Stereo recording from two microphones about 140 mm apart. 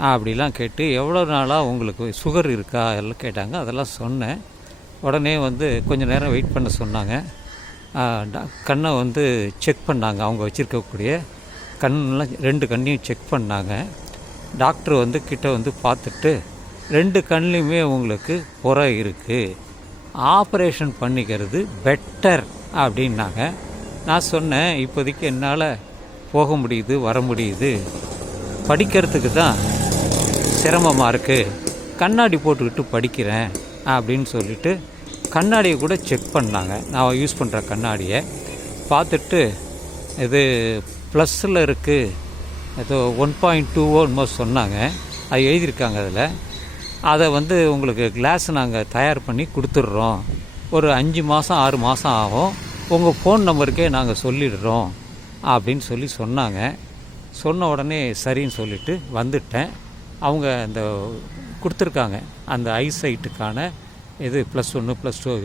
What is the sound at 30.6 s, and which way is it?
Speech, centre (ahead or behind).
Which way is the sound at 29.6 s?
60° right (ahead or behind).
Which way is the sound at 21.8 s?
Centre (ahead or behind).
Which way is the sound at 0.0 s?
5° right (ahead or behind).